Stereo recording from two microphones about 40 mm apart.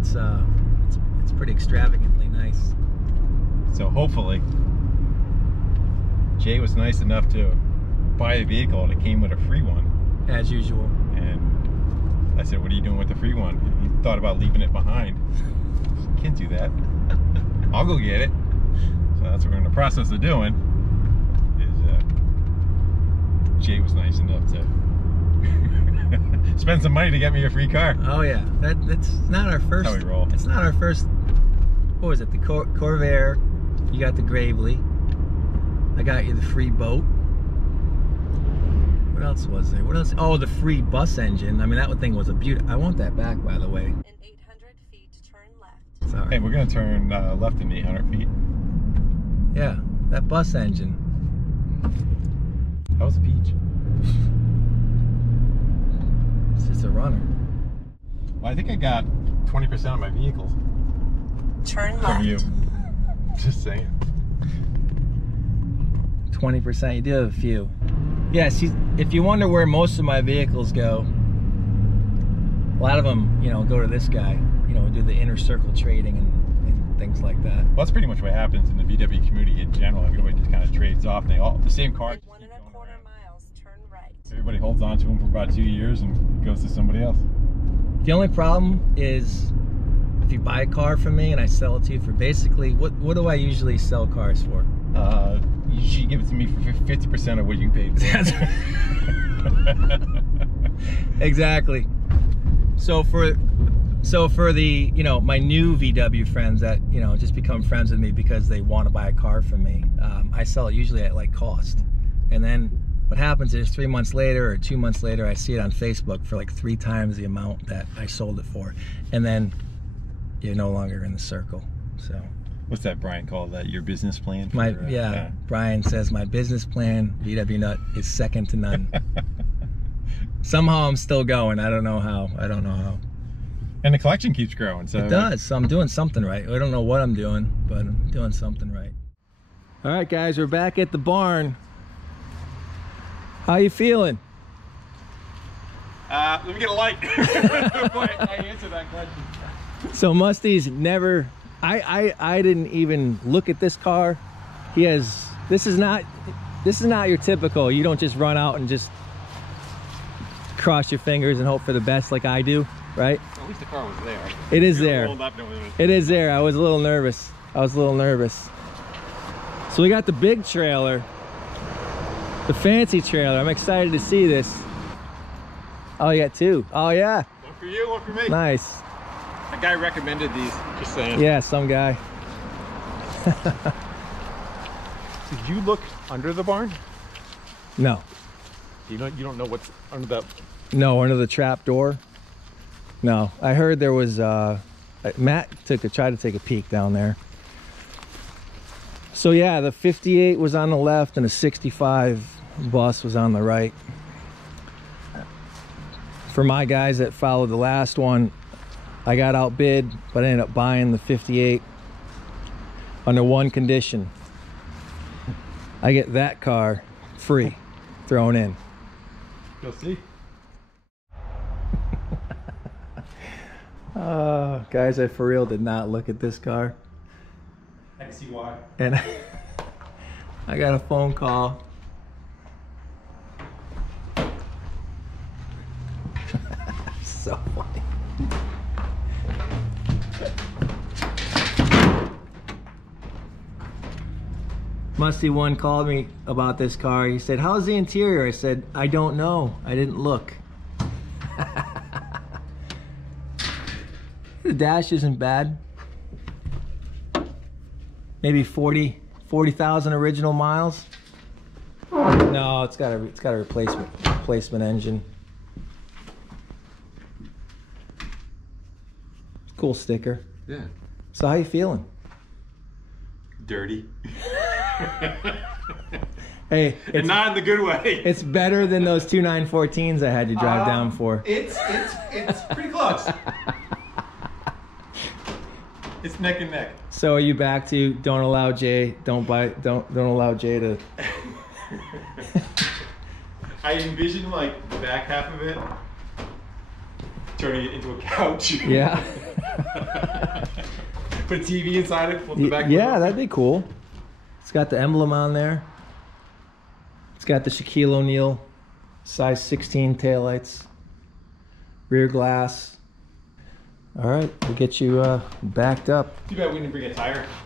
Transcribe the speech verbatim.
It's uh, it's, it's pretty extravagantly nice. So hopefully, Jay was nice enough to buy a vehicle and it came with a free one. As usual. And I said, what are you doing with the free one? He thought about leaving it behind. Can't do that. I'll go get it. So that's what we're in the process of doing. Is uh, Jay was nice enough to spend some money to get me a free car. Oh yeah, that that's not our first. That's how we roll. It's not our first. What was it? The Cor Corvair. You got the Gravely. I got you the free boat. What else was there? What else? Oh, the free bus engine. I mean, that thing was a beauty. I want that back, by the way. In eight hundred feet, turn left. Sorry. Hey, we're gonna turn uh, left in eight hundred feet. Yeah, that bus engine. That was a peach. It's just a runner. Well, I think I got twenty percent of my vehicles. Turn left. From you. Just saying. twenty percent. You do have a few. Yeah, see, if you wonder where most of my vehicles go, a lot of them, you know, go to this guy. You know, do the inner circle trading and, and things like that. Well, that's pretty much what happens in the V W community in general. Everybody just kind of trades off. They all the same car. One and a quarter miles, turn right. Everybody holds on to them for about two years and goes to somebody else. The only problem is if you buy a car from me and I sell it to you for basically, what what do I usually sell cars for? Uh, you should give it to me for fifty percent of what you paid for. Exactly. So for so for the, you know, my new V W friends that, you know, just become friends with me because they want to buy a car from me, um, I sell it usually at like cost. And then what happens is three months later or two months later, I see it on Facebook for like three times the amount that I sold it for. And then you're no longer in the circle. So what's that Brian called that? Your business plan? For, my uh, yeah, yeah. Brian says my business plan, V W Nut, is second to none. Somehow I'm still going. I don't know how. I don't know how. And the collection keeps growing. So it does. So I'm doing something right. I don't know what I'm doing, but I'm doing something right. All right, guys, we're back at the barn. How you feeling? Uh, let me get a light before I answer that question. So Musty's never. I, I I didn't even look at this car. He has. This is not. This is not your typical. You don't just run out and just cross your fingers and hope for the best like I do, right? At least the car was there. It is there. It is there. I was a little nervous. I was a little nervous. So we got the big trailer, the fancy trailer. I'm excited to see this. Oh, you got two. Oh yeah. One for you, one for me. Nice. A guy recommended these, just saying. Yeah, some guy. Did you look under the barn? No. You don't, you don't know what's under that? No, under the trap door. No, I heard there was, uh, Matt took a, tried to take a peek down there. So yeah, the fifty-eight was on the left and a sixty-five bus was on the right. For my guys that followed the last one, I got outbid, but I ended up buying the fifty-eight under one condition. I get that car free thrown in. You'll see. uh, guys, I for real did not look at this car. I can see why. And I got a phone call. So funny. Musty One called me about this car. He said, how's the interior? I said, I don't know. I didn't look. The dash isn't bad. Maybe forty thousand original miles. No, it's got a it's got a replacement replacement engine. Cool sticker. Yeah. So how you feeling? Dirty. Hey, it's, and not in the good way. It's better than those two nine fourteens I had to drive um, down for. It's it's it's pretty close. It's neck and neck. So are you back to don't allow Jay, don't buy, don't don't allow Jay to. I envision like the back half of it turning it into a couch. Yeah. Put a T V inside it. Flip the back. Yeah, that'd be cool. It's got the emblem on there. It's got the Shaquille O'Neal size sixteen taillights. Rear glass. All right, we'll get you uh, backed up. Too bad we didn't bring a tire.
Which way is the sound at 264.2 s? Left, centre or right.
Right.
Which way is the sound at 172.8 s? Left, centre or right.
Right.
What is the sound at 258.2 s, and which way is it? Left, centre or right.
Speech, right.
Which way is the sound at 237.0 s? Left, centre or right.
Right.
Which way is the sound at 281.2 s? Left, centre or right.
Right.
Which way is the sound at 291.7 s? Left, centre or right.
Right.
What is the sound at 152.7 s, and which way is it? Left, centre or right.
Speech, right.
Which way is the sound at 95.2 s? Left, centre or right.
Right.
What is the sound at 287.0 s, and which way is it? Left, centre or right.
Speech, left.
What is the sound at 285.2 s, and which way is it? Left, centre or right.
Door, centre.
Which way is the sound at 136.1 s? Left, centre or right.
Centre.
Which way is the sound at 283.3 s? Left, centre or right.
Left.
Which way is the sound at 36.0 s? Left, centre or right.
Centre.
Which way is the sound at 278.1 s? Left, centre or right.
Left.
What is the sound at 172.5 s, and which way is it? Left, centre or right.
Speech, right.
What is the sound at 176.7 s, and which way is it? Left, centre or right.
Speech, left.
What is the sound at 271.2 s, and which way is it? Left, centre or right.
Speech, left.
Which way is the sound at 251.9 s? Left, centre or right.
Right.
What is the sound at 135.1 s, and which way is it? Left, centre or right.
Speech, centre.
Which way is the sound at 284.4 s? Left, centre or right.
Left.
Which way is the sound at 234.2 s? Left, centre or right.
Centre.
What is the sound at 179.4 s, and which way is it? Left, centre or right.
Speech, right.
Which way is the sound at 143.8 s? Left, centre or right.
Right.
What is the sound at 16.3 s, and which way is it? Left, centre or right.
Speech, right.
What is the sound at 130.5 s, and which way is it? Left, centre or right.
Speech, centre.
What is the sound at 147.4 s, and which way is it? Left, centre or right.
Speech, right.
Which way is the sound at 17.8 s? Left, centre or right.
Right.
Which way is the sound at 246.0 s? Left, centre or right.
Right.